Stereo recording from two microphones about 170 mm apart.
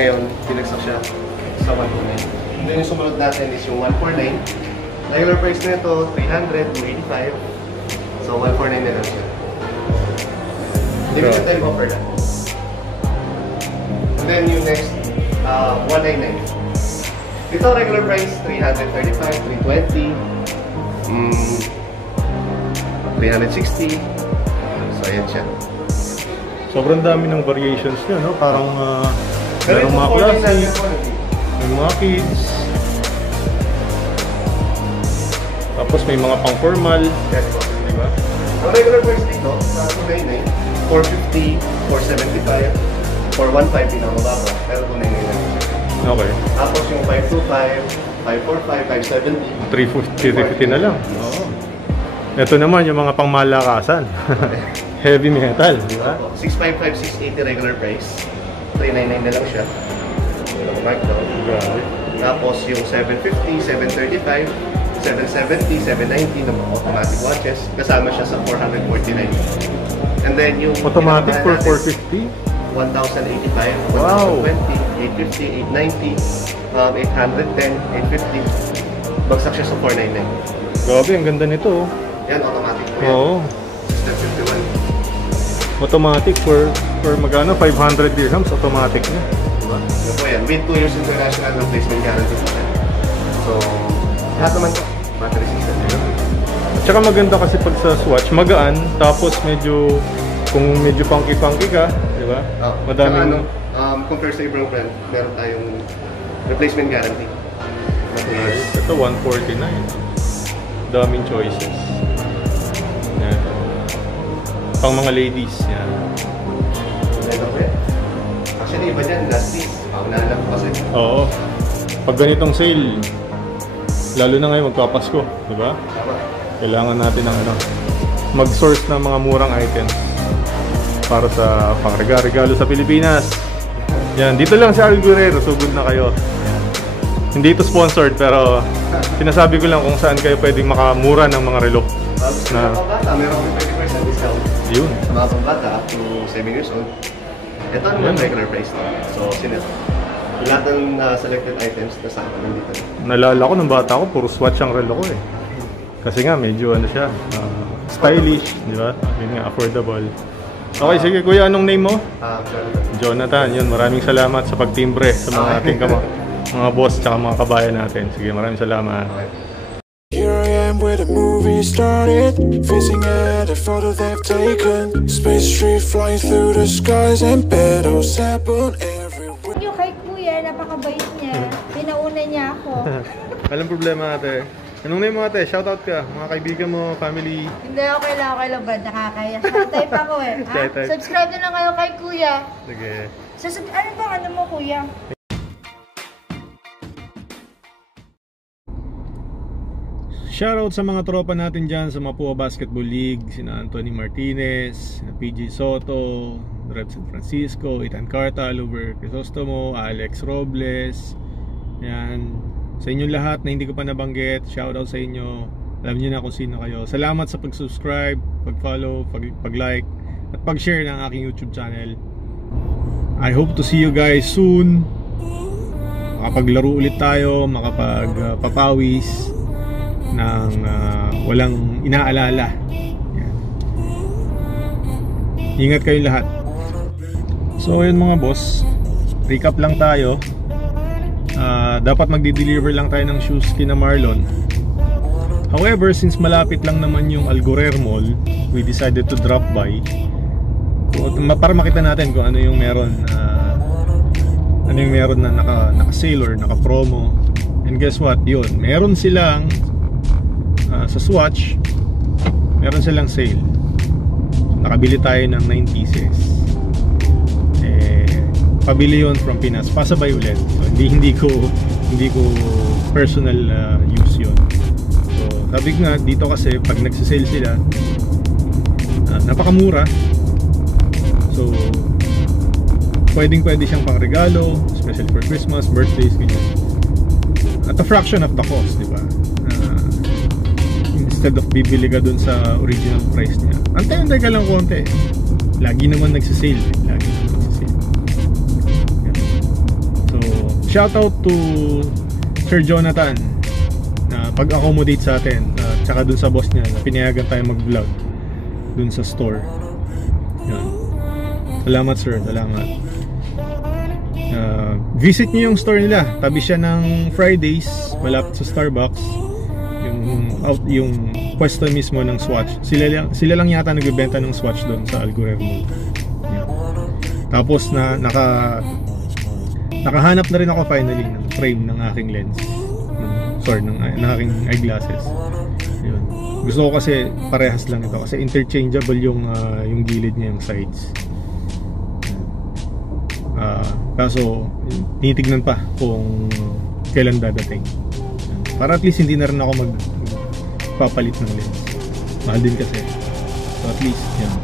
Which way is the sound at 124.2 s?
30° right (ahead or behind).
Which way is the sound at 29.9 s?
10° left (ahead or behind).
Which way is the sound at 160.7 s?
Centre (ahead or behind).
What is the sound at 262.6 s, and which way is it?
Speech, centre (ahead or behind).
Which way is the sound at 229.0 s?
Centre (ahead or behind).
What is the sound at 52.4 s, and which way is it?
A man's voice, centre (ahead or behind).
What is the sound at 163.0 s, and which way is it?
Speech, centre (ahead or behind).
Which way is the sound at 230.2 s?
Centre (ahead or behind).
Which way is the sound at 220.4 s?
60° left (ahead or behind).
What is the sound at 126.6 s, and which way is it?
A man's voice, 30° right (ahead or behind).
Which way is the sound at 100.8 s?
20° left (ahead or behind).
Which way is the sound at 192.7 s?
15° left (ahead or behind).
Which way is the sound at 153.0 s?
10° left (ahead or behind).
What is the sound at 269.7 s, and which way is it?
Speech, centre (ahead or behind).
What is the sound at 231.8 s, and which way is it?
Speech, 60° left (ahead or behind).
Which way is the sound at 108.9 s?
Centre (ahead or behind).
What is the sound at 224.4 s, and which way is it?
Speech, 60° left (ahead or behind).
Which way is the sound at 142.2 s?
Centre (ahead or behind).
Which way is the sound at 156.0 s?
20° left (ahead or behind).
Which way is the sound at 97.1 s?
15° left (ahead or behind).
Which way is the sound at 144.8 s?
Centre (ahead or behind).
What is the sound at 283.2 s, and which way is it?
Speech, centre (ahead or behind).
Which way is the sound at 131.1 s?
20° right (ahead or behind).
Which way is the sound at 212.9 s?
60° left (ahead or behind).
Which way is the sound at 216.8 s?
60° left (ahead or behind).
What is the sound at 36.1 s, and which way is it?
Speech, centre (ahead or behind).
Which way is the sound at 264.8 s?
Centre (ahead or behind).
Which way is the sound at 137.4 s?
5° right (ahead or behind).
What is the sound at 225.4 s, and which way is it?
Music, centre (ahead or behind).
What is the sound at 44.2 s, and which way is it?
Speech, centre (ahead or behind).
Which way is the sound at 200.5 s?
60° left (ahead or behind).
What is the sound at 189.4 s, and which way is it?
A woman's voice, 20° left (ahead or behind).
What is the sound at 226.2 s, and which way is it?
Speech, 65° left (ahead or behind).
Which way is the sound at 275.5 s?
Centre (ahead or behind).